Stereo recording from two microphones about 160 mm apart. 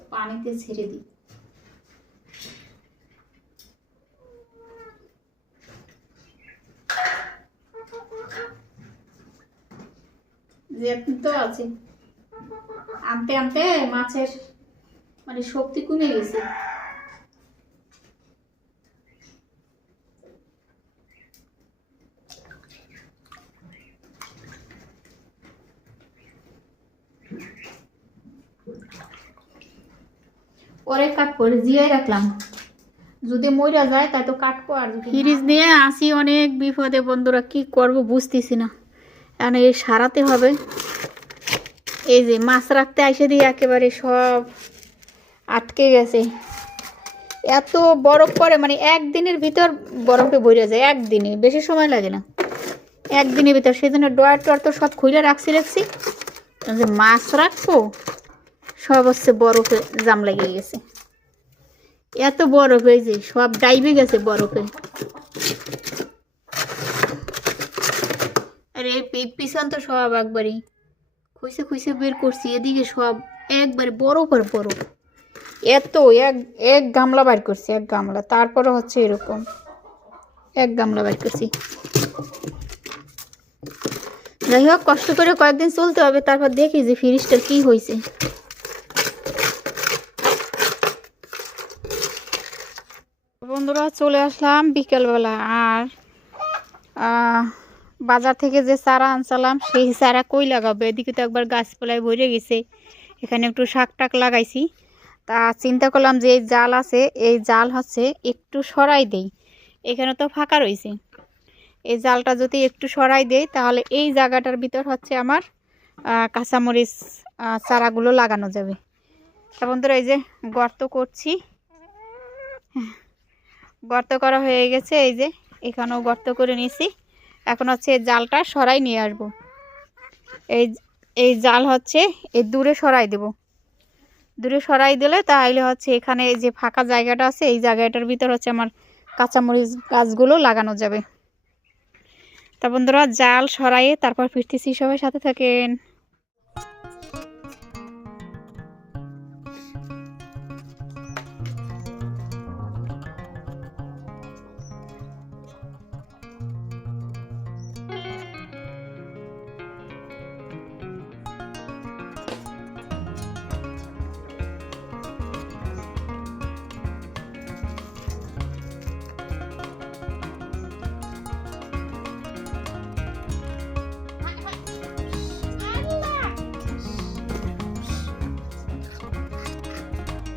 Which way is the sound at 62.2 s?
10° right (ahead or behind).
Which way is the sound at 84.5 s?
5° left (ahead or behind).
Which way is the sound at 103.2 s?
10° right (ahead or behind).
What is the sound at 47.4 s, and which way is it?
A woman's voice, 15° left (ahead or behind).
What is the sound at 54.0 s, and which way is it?
Speech, 15° right (ahead or behind).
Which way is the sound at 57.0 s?
Centre (ahead or behind).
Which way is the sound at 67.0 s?
Centre (ahead or behind).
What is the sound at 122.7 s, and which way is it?
A woman's voice, centre (ahead or behind).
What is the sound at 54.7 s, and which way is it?
Speech, centre (ahead or behind).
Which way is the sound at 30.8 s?
30° right (ahead or behind).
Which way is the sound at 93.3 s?
Centre (ahead or behind).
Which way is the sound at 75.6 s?
Centre (ahead or behind).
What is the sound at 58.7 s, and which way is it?
Speech, 5° right (ahead or behind).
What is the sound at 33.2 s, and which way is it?
A woman's voice, 25° right (ahead or behind).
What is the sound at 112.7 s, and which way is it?
A woman's voice, centre (ahead or behind).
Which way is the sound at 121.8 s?
40° left (ahead or behind).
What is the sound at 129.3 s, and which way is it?
Cat, 30° right (ahead or behind).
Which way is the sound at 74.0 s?
20° left (ahead or behind).